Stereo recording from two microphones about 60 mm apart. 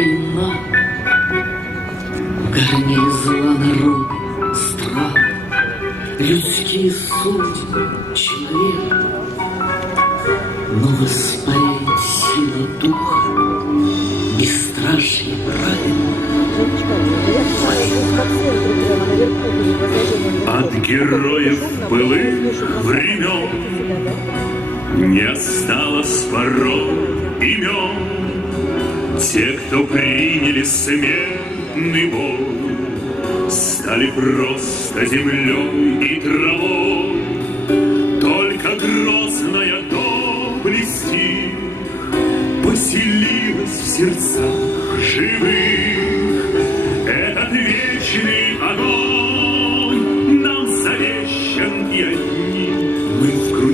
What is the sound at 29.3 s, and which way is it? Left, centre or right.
Music, centre.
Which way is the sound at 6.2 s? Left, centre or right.
Left.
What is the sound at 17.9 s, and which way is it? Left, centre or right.
Music, left.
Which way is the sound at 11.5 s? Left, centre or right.
Left.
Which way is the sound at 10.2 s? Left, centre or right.
Left.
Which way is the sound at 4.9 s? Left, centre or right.
Centre.